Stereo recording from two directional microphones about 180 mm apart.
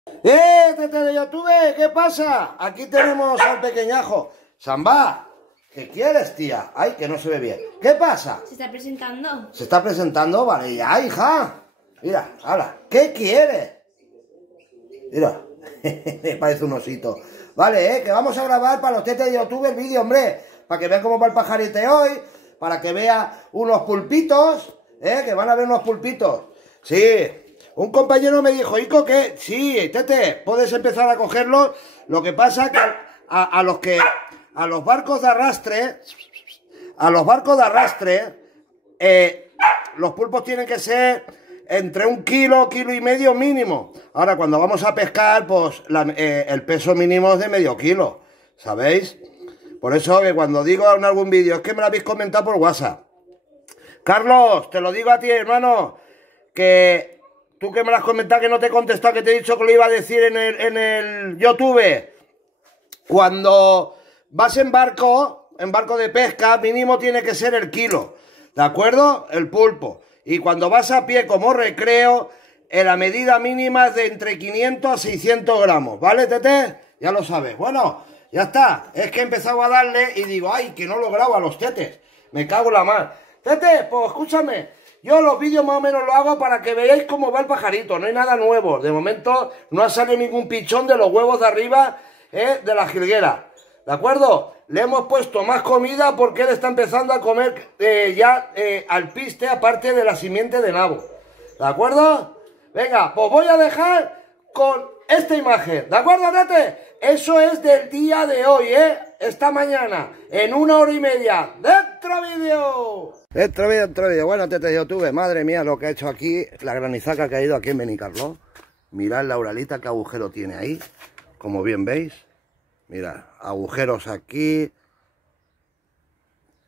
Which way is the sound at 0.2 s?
30° left (ahead or behind).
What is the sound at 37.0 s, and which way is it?
Speech, 25° left (ahead or behind).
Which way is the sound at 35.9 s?
25° left (ahead or behind).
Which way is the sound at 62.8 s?
20° left (ahead or behind).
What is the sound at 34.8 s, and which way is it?
Speech, 30° left (ahead or behind).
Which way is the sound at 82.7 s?
20° left (ahead or behind).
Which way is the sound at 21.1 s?
15° left (ahead or behind).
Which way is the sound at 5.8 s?
15° left (ahead or behind).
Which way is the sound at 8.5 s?
50° left (ahead or behind).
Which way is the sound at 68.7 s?
30° left (ahead or behind).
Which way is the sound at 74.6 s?
25° left (ahead or behind).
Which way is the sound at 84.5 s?
10° left (ahead or behind).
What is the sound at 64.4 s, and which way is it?
A man's voice, 25° left (ahead or behind).